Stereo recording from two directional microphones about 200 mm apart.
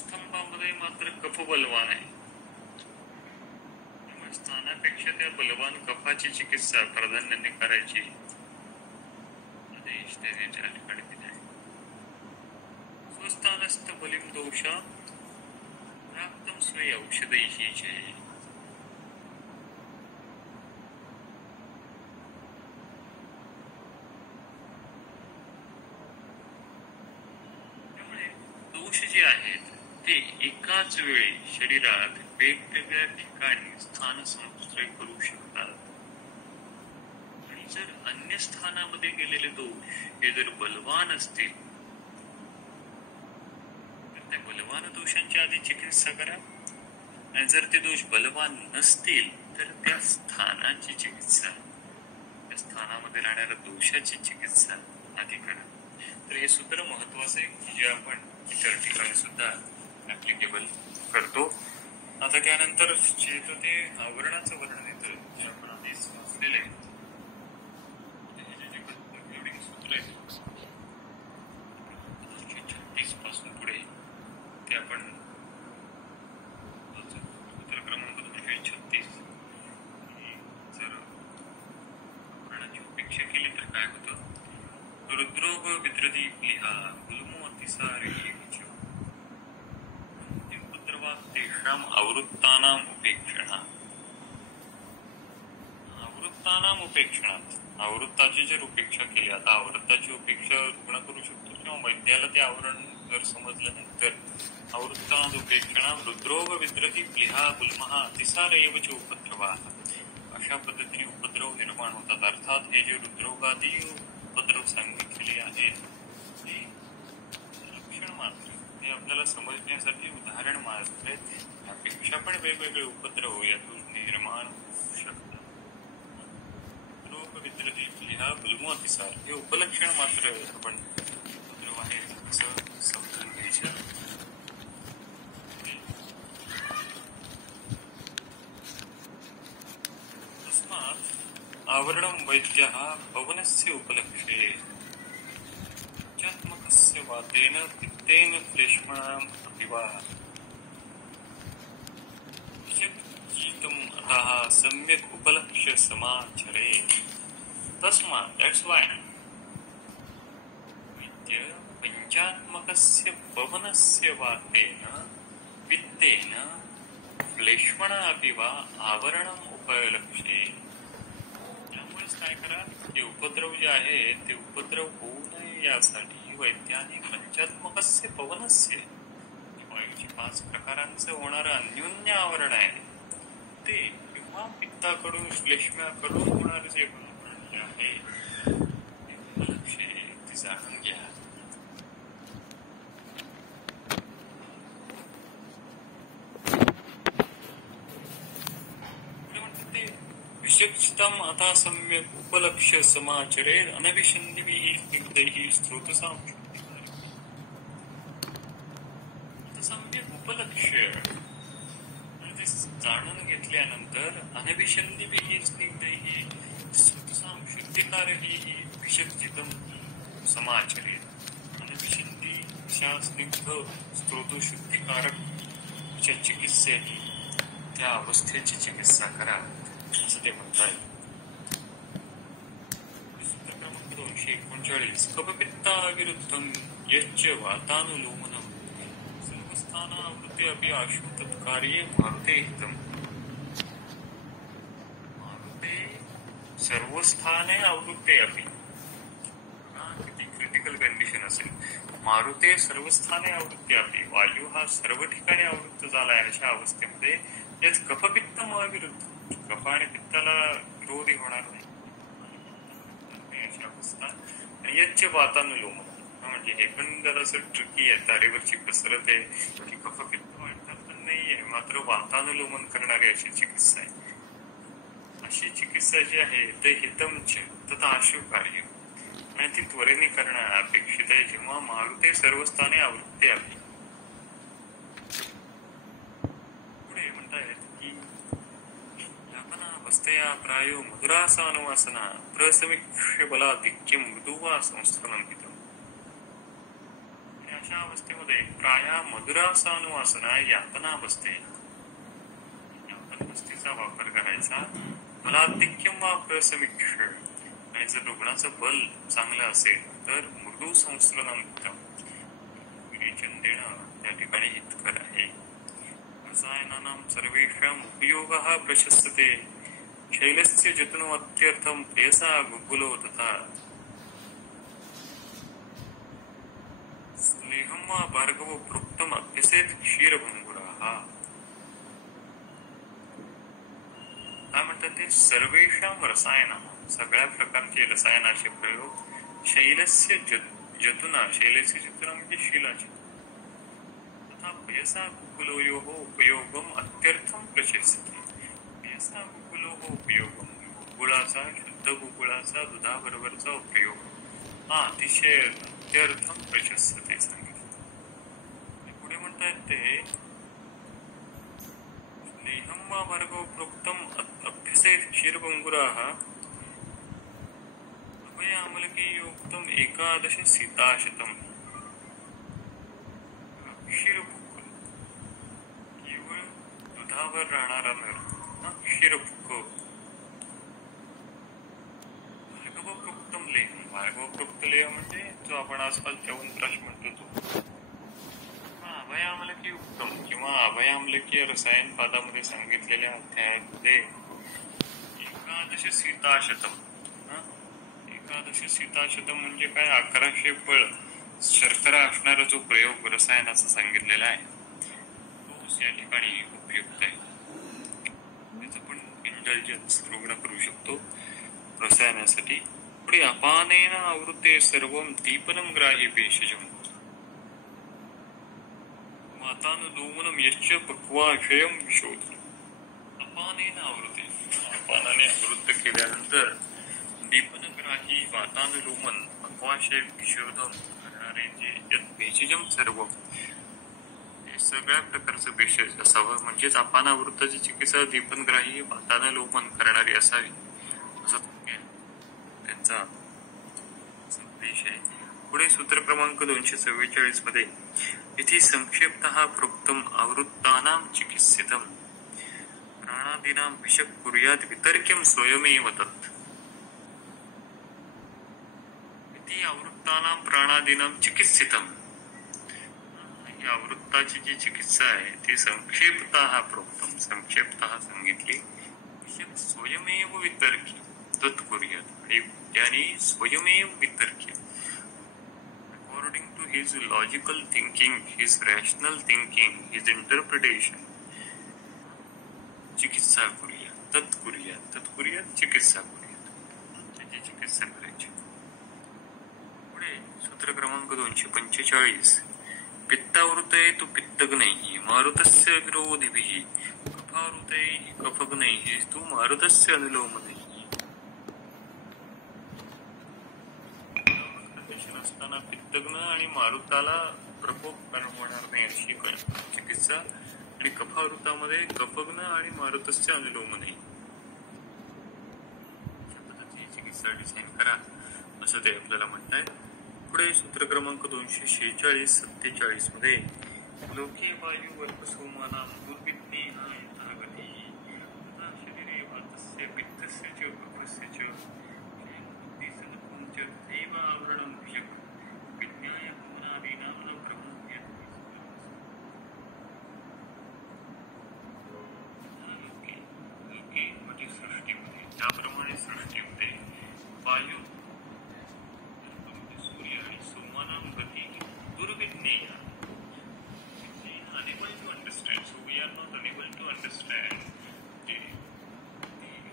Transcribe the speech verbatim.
स्तंभामध्ये मात्र कफ बलवान आहे, त्यामुळे स्थानापेक्षा त्या बलवान कफाची चिकित्सा प्राधान्याने करायची आदेश त्याच्या ठिकाणी दिले आहे. स्वस्थानस्थ बलिम दोषा प्राप्तम स्वे औषधैहि च. दोष जे आहेत ते एकाच वेळी शरीरात वेगवेगळ्या ठिकाणी स्थान संचय करू शकतात, आणि जर अन्य स्थानामध्ये गेलेले दोष हे जर बलवान असतील तर त्या बलवान दोषांची आधी चिकित्सा करा, आणि जर ते दोष बलवान नसतील तर त्या स्थानाची चिकित्सा, त्या स्थानामध्ये राहणाऱ्या दोषाची चिकित्सा आधी करा. तर हे सूत्र महत्वाचं आहे की जे आपण इतर ठिकाणी सुद्धा ऍप्लिकेबल करतो. आता त्यानंतर जे येतो ते आवरणाचं वर्णन येतं, जे आपण आधीच वाचलेले जे कंक्लुडिंग सूत्र आहे दोनशे छत्तीस पासून पुढे ते आपण सूत्र क्रमांक दोनशे छत्तीस. जर आवरणाची उपेक्षा केली तर काय होतं, रुद्रोग विद्रदी लिहा गुलमो अतिसारे तेषाम आवृत्तानाम उपेक्षणा. आवृत्तानाम उपेक्षणात आवृत्ताची जर उपेक्षा केली, आता आवृत्ताची उपेक्षा रुग्ण करू शकतो किंवा वैद्याला ते आवरण जर समजलं नाही तर आवृत्तानाम उपेक्षणा रुद्रोग विद्रदी प्लिहा गुलमहा अतिसार एवच उपद्रवा. अशा पद्धतीने उपद्रव निर्माण होतात. अर्थात हे जे रुद्रोगादी उपद्रव सांगितलेले आहेत ते लक्षण मात्र हे आपल्याला समजण्यासाठी उदाहरण मात्र, त्यापेक्षा पण वेगवेगळे उपद्रव यातून निर्माण होऊ शकतात. रोग विद्रदी प्लिहा गुलमो अतिसार हे उपलक्षण मात्र आपण उपद्रव आहेत असं समजून घ्यायचं. तस्मात् आवरणं वैद्यः भवनस्य उपलक्ष्ये चात्मकस्य वातेन पित्तेन क्लेशमाणाम् अपि वा गीतम् अतः सम्यक् उपलक्ष्य समाचरे. तस्मात् that's why वैद्य पंचात्मकस्य भवनस्य वातेन पित्तेन क्लेशमणा अपि वा आवरणम् उपलक्ष्ये. त्यामुळेच काय करा, हे उपद्रव जे आहे ते उपद्रव होऊ नये यासाठी वैद्याने पंचात्मकस्य पवनस्य वायूची पाच प्रकारांचं होणारं अन्योन्य आवरण आहे ते, किंवा पित्ताकडून श्लेष्म्याकडून होणारे जे आवरण जे आहे ते उपलक्ष्य ते जाणून घ्या. ते विशेषतम आता सम्यक उपलक्ष समाचरे अनविषन्निभिः स्निग्धैः स्त्रोतसां. सम्यक उपलक्ष म्हणजे जाणून घेतल्यानंतर अनविषन्निभिः स्निग्धैः स्त्रोतसां शुद्धिकारैः विशर्जितं समाचरे. अनविषन्नी स्निग्ध स्त्रोत शुद्धिकारक चिकित्सेने त्या अवस्थेची चिकित्सा करा असं ते म्हणताय. सूत्र क्रमांक दोनशे एकोणचाळीस कफपित्ता विरुद्धं यच्च वातानुलोमनं सर्वस्थानावृत्ते अपि आशु तत्कार्ये मारुते हितम्. मारुते सर्वस्थाने आवृत्ते अपि, किती क्रिटिकल कंडिशन असेल. मारुते सर्वस्थाने आवृत्ते अपि, वायू हा सर्व ठिकाणी आवृत्त झाला आहे अशा अवस्थेमध्ये याच कफपित्तम अविरुद्ध, कफ आणि पित्ताला विरोधी होणार नाही अशी अवस्था. आणि याचे वातानुलोम म्हणजे हे पण जरासं ट्रिकी आहे, तारेवरची कसरत आहे की कफपित्त म्हणतात पण नाहीये, मात्र वातानुलोमन करणारी अशी चिकित्सा आहे. अशी चिकित्सा जी आहे ते हितमच तथा आशु कार्य आणि ती त्वरेने करणं अपेक्षित आहे जेव्हा मारुते सर्वस्थाने आवृत्ते आली. पुढे म्हणतायत की अवस्थया प्रायो मधुरासानुवासना प्रसमीक्ष्य बलाधिक्यं मृदुवा संस्थानं हितम्. अशा अवस्थेमध्ये काया मधुरासानुवासना यातनावस्थे यातनावस्थेचा वापर करायचा. बलाधिक्यम वा प्रसमीक्ष, आणि जर रुग्णाचं बल चांगलं असेल तर मृदू संस्करणम विवेचन देणं त्या ठिकाणी हितकर आहे. रसायनानां सर्वेषां उपयोगः प्रशस्यते. शैलस्य जतनोऽत्यर्थं प्रेयसा गुग्गुलो तथा. स्नेहं वा भार्गवो प्रोक्तम् अभ्यसेत् क्षीरभंगुराः. काय म्हणतात ते? सर्वेषां रसायनानां, सगळ्या प्रकारचे रसायनाचे प्रयोग. शैलस्य जतुना, शैलस्य जतुना म्हणजे शिलाचे. तथा पयसा गुगुलोयोः उपयोगम अत्यर्थम प्रशस्यते. पयसा गुगुलोः उपयोगम, गुगुळाचा, शुद्ध गुगुळाचा दुधाबरोबरचा उपयोग हा अतिशय अत्यर्थम प्रशस्यते सांगितलं. पुढे म्हणतात ते स्नेहं वा भार्गव प्रोक्तम अभ्यसेत् क्षीरभंगुराः. अभय आमलकी योक्तम एकादश सीताशतम. क्षीरभुक्क, केवळ दुधावर राहणारा नर क्षीरभुक्क. भार्गव प्रोक्तम लेह, भार्गव प्रोक्त लेह म्हणजे जो आपण आसपास च्यवनप्राश म्हणतो तो. अभयामलकी उत्तम किंवा अभयामलकीय रसायन पादामध्ये सांगितलेल्या अध्यायामध्ये एकादश सीताशतम. एकादश सीताशतम म्हणजे काय? अकराशे पळ शर्करा असणारा जो प्रयोग रसायनाचा सांगितलेला आहे तो या ठिकाणी उपयुक्त आहे. त्याचं पण इंटेलिजन्स रुग्ण करू शकतो रसायनासाठी. पुढे अपानेन आवृत्ते सर्वं दीपनं ग्राही भेषजम. मातानुदोमनम यश्च पक्वा क्षयम शोध. अपानेन आवृत्ते, अपानाने आवृत्त केल्यानंतर दीपनग्राही वातानुलोमन पक्वाशय विशोधम करणारे जे भेषजम सर्व, हे सगळ्या प्रकारचं भेषज असावं. म्हणजेच अपानावृत्ताची चिकित्सा दीपनग्राही वातानुलोमन करणारी असावी असं त्यांचा संदेश आहे. पुढे सूत्र क्रमांक दोनशे चव्वेचाळीस मध्ये इथे संक्षिप्तः प्रोक्तम आवृत्तानां चिकित्सितम प्राणादीनां विषक कुर्यात् वितर्क्यं स्वयमेव तत्. इथे आवृत्तानां प्राणादीनां चिकित्सितम, ही आवृत्ताची जी चिकित्सा आहे ती संक्षिप्तः प्रोक्तम, संक्षिप्तः सांगितली. विषक स्वयमेव वितर्क्य तत् कुर्यात्, आणि ज्याने स्वयमेव वितर्क्य according to his logical thinking, his rational thinking, his interpretation, चिकित्सा करूया, तत्कुर्या, तत्कुर्या चिकित्सा करूया, त्याची चिकित्सा करायची. पुढे सूत्र क्रमांक दोनशे पंचेचाळीस पित्तावृतये तु पित्तग्नैः मारुतस्य विरोधिभिः कफावृतये कफग्नैः तु मारुतस्य अनुलोमनैः. असताना पित्तग्न आणि मारुताला प्रकोप होणार नाही अशी चिकित्सा, आणि कफावृतामध्ये कफग्न आणि मारुतस्य अनुलोमन आहे अशा पद्धतीची चिकित्सा डिझाईन करा असं ते आपल्याला म्हणतायत. पुढे सूत्र क्रमांक दोनशे शेहेचाळीस सत्तेचाळीस मध्ये लोके वायू वर्पसोमानां दुर्विज्ञेः यथागतिः तथा शरीरे वातस्य पित्तस्य च कफस्य च बुद्धिसमत्वं च तथैव आवरणं विषक् विज्ञाय भुवनादीनां न ब्रह्मण्य. लोके म्हणजे सृष्टीमध्ये, त्याप्रमाणे सृष्टीमध्ये वायू सूर्य आणि सोमानां गती दुर्विज्ञेय. Unable to understand, so we are not unable to understand the, the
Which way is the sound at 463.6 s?
55° left (ahead or behind).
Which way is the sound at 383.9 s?
25° left (ahead or behind).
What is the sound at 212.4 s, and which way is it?
A man's voice, 25° left (ahead or behind).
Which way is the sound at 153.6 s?
25° left (ahead or behind).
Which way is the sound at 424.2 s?
60° left (ahead or behind).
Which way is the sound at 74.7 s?
55° left (ahead or behind).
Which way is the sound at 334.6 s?
25° left (ahead or behind).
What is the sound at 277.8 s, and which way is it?
A man's voice, 20° left (ahead or behind).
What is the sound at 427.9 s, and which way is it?
A man's voice, 55° left (ahead or behind).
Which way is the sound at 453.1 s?
55° left (ahead or behind).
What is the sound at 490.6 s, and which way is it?
A man's voice, 55° left (ahead or behind).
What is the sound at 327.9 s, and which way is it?
Speech, 15° left (ahead or behind).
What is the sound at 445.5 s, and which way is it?
A man's voice, 55° left (ahead or behind).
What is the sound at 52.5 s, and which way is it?
Speech, 45° left (ahead or behind).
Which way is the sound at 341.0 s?
25° left (ahead or behind).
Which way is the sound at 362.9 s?
15° left (ahead or behind).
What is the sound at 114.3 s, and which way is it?
Telephone, 25° left (ahead or behind).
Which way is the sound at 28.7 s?
45° left (ahead or behind).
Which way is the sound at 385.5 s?
Centre (ahead or behind).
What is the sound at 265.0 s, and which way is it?
A man's voice, 25° left (ahead or behind).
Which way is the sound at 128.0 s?
25° left (ahead or behind).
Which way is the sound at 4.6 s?
45° left (ahead or behind).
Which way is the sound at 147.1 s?
25° left (ahead or behind).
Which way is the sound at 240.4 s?
25° left (ahead or behind).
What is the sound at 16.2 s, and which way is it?
Speech, 45° left (ahead or behind).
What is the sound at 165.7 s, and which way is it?
Speech, 25° left (ahead or behind).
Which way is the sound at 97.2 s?
25° left (ahead or behind).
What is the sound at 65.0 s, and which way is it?
Vehicle, 35° left (ahead or behind).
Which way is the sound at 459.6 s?
55° left (ahead or behind).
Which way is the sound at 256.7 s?
25° left (ahead or behind).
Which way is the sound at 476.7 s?
55° left (ahead or behind).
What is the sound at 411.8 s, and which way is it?
A man's voice, 55° left (ahead or behind).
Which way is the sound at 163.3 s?
25° left (ahead or behind).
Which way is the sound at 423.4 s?
55° left (ahead or behind).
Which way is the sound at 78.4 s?
60° left (ahead or behind).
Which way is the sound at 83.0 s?
60° left (ahead or behind).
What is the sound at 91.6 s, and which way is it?
Radio, 65° left (ahead or behind).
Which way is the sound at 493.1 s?
55° left (ahead or behind).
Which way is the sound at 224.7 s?
25° left (ahead or behind).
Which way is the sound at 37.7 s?
45° left (ahead or behind).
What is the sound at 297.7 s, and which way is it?
A man's voice, 20° left (ahead or behind).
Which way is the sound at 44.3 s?
45° left (ahead or behind).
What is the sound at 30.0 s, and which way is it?
A man's voice, 45° left (ahead or behind).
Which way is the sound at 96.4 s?
50° left (ahead or behind).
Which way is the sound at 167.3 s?
25° left (ahead or behind).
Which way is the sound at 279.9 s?
25° left (ahead or behind).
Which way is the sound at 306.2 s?
25° left (ahead or behind).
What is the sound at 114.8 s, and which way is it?
Speech, 25° left (ahead or behind).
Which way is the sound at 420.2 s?
55° left (ahead or behind).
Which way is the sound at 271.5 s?
25° left (ahead or behind).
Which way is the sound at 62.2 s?
50° left (ahead or behind).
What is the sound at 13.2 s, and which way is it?
Speech, 45° left (ahead or behind).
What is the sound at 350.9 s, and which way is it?
A man's voice, 25° left (ahead or behind).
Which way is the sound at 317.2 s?
20° left (ahead or behind).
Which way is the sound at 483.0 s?
55° left (ahead or behind).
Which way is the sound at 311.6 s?
20° left (ahead or behind).